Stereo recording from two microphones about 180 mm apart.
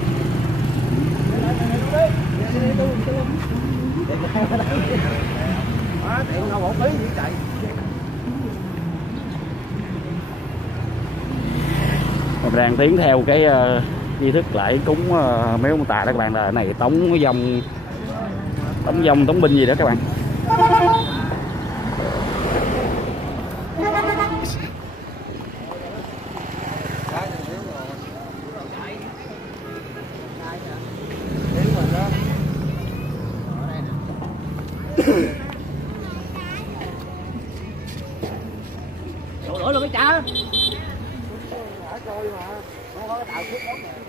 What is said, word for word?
À, tiện ngồi một tí vậy chạy. Mình đang tiến theo cái uh, nghi thức lại cúng uh, mấy ông tà đó các bạn, là cái này tống dòng tống dòng tống binh gì đó các bạn. Đổ luôn cái chả. Đã coi mà. Nó có cái tàu trước đó.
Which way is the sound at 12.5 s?
30° left (ahead or behind).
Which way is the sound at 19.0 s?
25° left (ahead or behind).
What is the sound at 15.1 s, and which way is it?
Speech, 15° left (ahead or behind).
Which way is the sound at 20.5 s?
10° left (ahead or behind).